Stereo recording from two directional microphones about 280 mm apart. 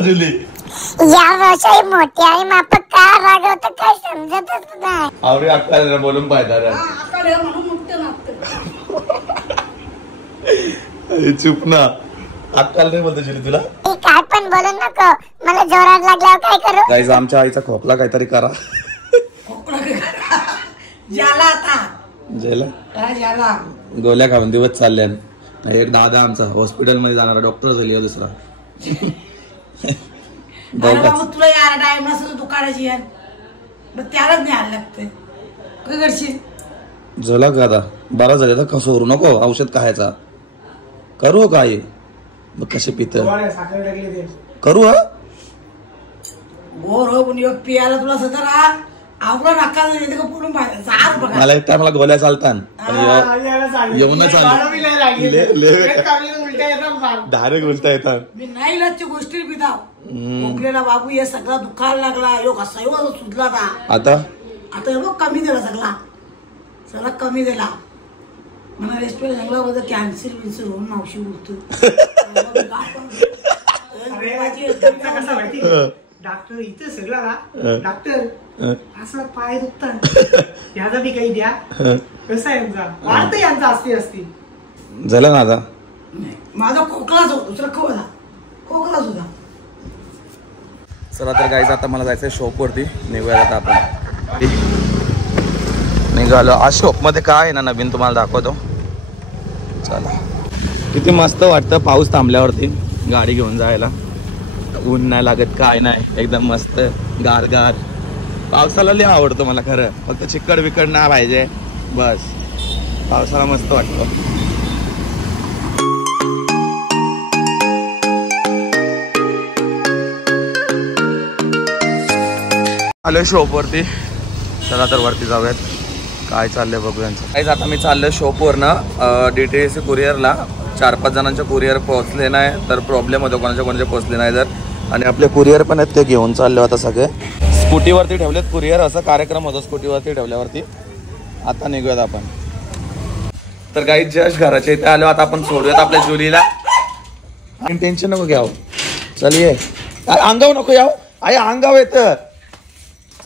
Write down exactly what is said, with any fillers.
यावर्षी मोठी आई माप का रागवत काय समजतच नाही. आवडी अक्काला बोलून पाहिजे अक्काला म्हणून मुक्त नाचत. चुप ना अक्काला नाही बोलतो जिली तुला. काय पण बोलू नको मला जोरात लागल्यावर काय करू. गाईज आमच्या आईचा खोकला काहीतरी करा. खोकला करा झाला आता झाला काय झाला गोळ्या खाऊन दिवस चालले. एक दादा आमचा हॉस्पिटल मध्ये जाणारा डॉक्टर झाली दुसरा. तुला यार टाइम नसतो तू काढायची यार मग त्यालाच नाही आलं लागते काय करशील. झाला का आता बरा झाला तर कसं करू नको औषध खायचा करू काय मग कसे पित करू. हा गोर हो पण योग पियाला तुला सदर आवडा नाकाला येते का पुढून सार बघा. मला एक टाइमला गोळ्या चालतात येऊनच डायरेक्ट उलटा येतात. मी नाही लक्ष गोष्टी पिता खोकलेला बाबू हे सगळा दुखायला लागला योग असा योग सुचला का आता आता बघ कमी दिला सगळा सगळा कमी दिला. मला रेस्टोरंट सगळं बघ कॅन्सर बिन्सर होऊन मावशी बोलतो. डॉक्टर इथं सगळा का डॉक्टर असं पाय दुखतात याचा बी काही द्या कसं आहे यांचा वाढतं यांचा असते असते झालं ना. आता माझा खोकलाच होता दुसरा खोकला खोकलाच होता. चला तर गाईज आता मला जायचंय शॉप वरती निघूया. आता आपण निघालो. आज शॉप मध्ये काय आहे ना नवीन तुम्हाला दाखवतो. चला किती मस्त वाटतं पाऊस थांबल्यावरती गाडी घेऊन जायला. ऊन नाही लागत काय नाही एकदम मस्त गार गार. पावसाला लय आवडतो मला खरं फक्त चिकड विकड नाही पाहिजे बस. पावसाला मस्त वाटतो. आलोय शॉप वरती. चला तर वरती जाऊयात काय चाललंय बघू यांचं. काहीच आता मी चाललोय शॉपवरनं डी टी एस कुरिअरला. चार पाच जणांचे कुरिअर पोहोचले नाही तर प्रॉब्लेम होतो कोणाच्या कोणाचे पोहोचले नाही तर. आणि आपले कुरिअर पण आहेत ते घेऊन चालले आता सगळे. स्कूटीवरती ठेवलेत कुरिअर असा कार्यक्रम होतो स्कूटीवरती ठेवल्यावरती. आता निघूयात आपण. तर काही जस्ट घराच्या इथे आलो. आता आपण सोडूयात आपल्या जुलीला. टेन्शन नको घ्यावं. चल ये अंगाव नको याव आई अंगाव येतं.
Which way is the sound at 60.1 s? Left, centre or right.
Centre.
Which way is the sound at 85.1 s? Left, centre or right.
Right.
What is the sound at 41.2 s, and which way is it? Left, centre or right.
A woman's voice, centre.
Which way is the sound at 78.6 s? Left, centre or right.
Centre.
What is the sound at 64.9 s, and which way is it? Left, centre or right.
A man's voice, centre.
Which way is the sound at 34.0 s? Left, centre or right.
Centre.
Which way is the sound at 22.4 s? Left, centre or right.
Centre.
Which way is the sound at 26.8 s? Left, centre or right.
Right.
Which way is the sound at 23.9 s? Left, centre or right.
Centre.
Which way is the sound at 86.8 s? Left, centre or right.
Centre.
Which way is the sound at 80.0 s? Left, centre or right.
Centre.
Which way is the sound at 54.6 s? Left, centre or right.
Centre.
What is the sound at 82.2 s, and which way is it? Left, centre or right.
A man's voice, centre.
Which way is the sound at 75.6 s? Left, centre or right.
Centre.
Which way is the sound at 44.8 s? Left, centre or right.
Right.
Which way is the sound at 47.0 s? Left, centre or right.
Centre.